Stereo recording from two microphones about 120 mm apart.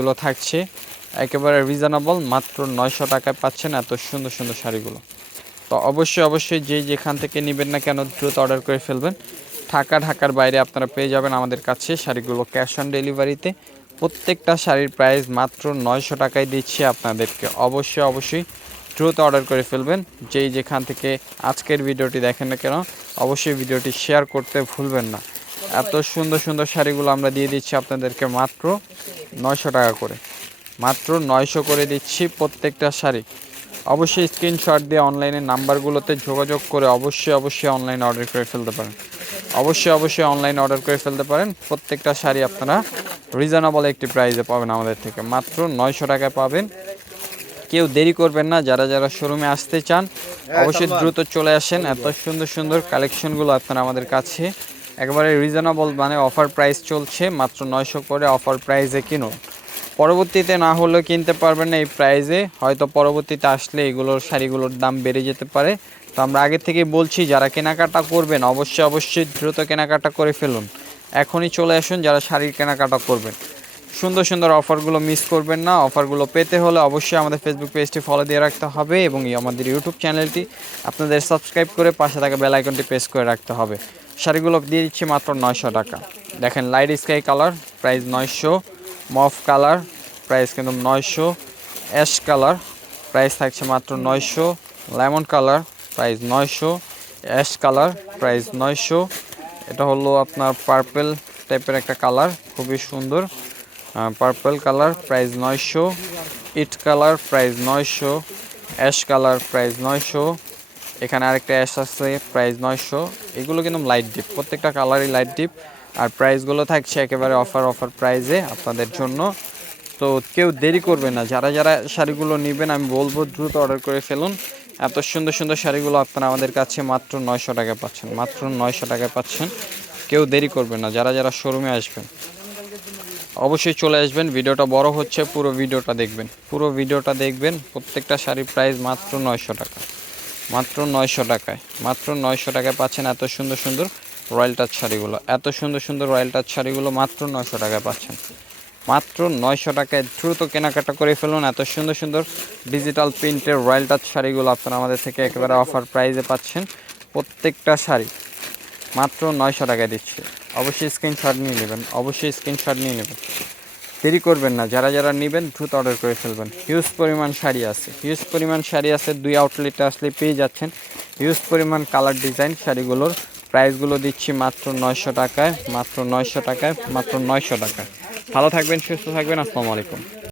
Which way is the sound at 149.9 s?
20° left (ahead or behind).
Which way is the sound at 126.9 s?
15° right (ahead or behind).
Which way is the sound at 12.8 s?
5° left (ahead or behind).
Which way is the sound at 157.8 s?
15° left (ahead or behind).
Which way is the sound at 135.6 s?
10° left (ahead or behind).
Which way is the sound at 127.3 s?
5° right (ahead or behind).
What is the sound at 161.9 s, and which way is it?
Speech, 10° left (ahead or behind).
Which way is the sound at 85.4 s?
5° right (ahead or behind).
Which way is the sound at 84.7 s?
15° left (ahead or behind).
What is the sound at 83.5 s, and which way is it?
Speech, 15° right (ahead or behind).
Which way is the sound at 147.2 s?
30° left (ahead or behind).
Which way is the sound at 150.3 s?
5° left (ahead or behind).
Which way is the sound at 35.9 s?
15° left (ahead or behind).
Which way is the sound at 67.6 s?
Centre (ahead or behind).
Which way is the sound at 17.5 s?
10° left (ahead or behind).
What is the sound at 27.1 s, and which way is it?
Speech, 5° left (ahead or behind).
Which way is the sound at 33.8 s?
20° right (ahead or behind).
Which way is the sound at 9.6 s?
10° left (ahead or behind).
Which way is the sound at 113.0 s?
10° right (ahead or behind).